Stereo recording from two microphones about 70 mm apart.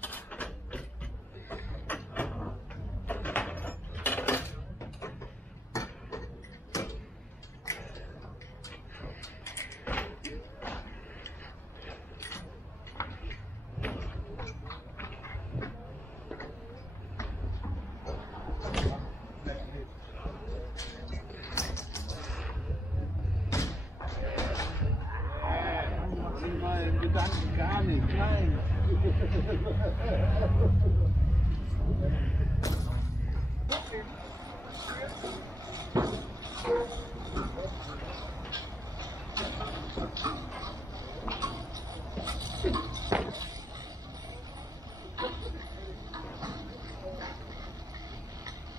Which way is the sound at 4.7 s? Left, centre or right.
Left.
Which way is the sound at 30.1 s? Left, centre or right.
Left.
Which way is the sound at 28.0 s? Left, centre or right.
Centre.